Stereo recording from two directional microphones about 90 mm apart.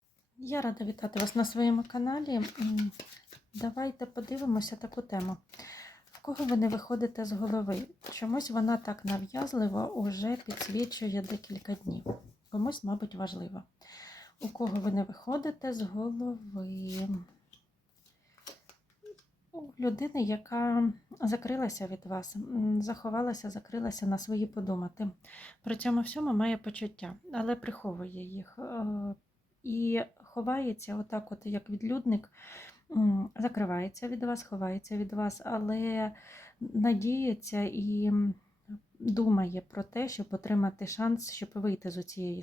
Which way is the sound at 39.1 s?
40° left (ahead or behind).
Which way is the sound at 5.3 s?
40° left (ahead or behind).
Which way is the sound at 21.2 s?
35° left (ahead or behind).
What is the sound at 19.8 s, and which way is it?
Speech, 40° left (ahead or behind).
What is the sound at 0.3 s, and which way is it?
A woman's voice, 30° left (ahead or behind).